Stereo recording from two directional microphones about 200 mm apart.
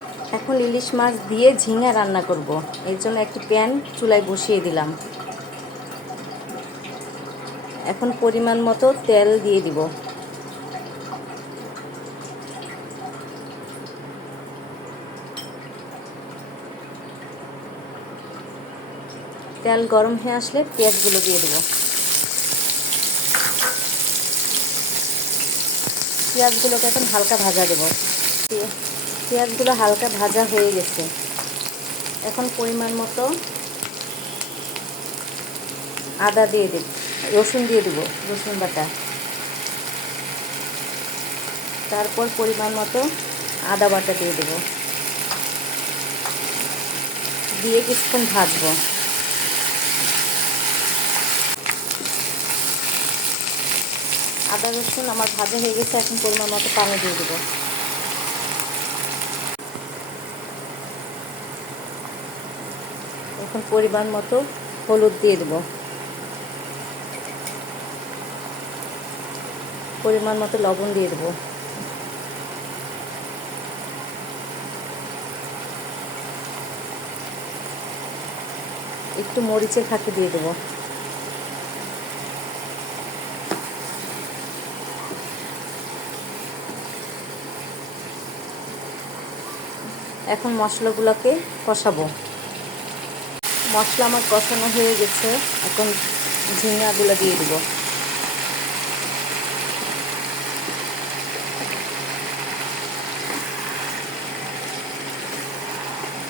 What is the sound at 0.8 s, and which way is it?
A woman's voice, 20° left (ahead or behind).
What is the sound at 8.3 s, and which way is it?
A woman's voice, 20° left (ahead or behind).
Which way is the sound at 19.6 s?
20° left (ahead or behind).